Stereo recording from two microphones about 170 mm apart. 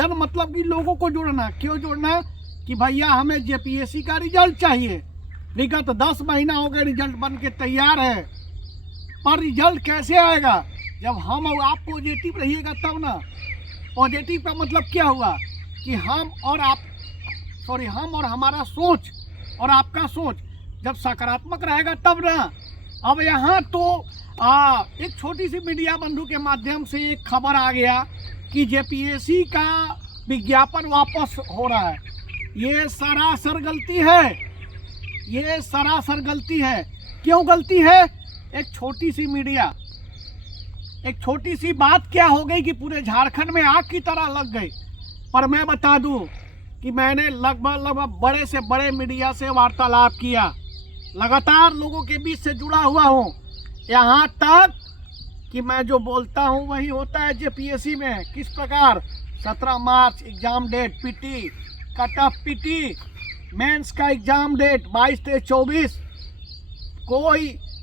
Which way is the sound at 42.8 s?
20° right (ahead or behind).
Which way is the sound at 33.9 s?
25° right (ahead or behind).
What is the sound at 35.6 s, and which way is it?
Speech, 25° right (ahead or behind).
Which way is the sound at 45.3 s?
25° right (ahead or behind).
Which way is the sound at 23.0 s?
25° right (ahead or behind).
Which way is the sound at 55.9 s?
25° right (ahead or behind).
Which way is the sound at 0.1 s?
20° right (ahead or behind).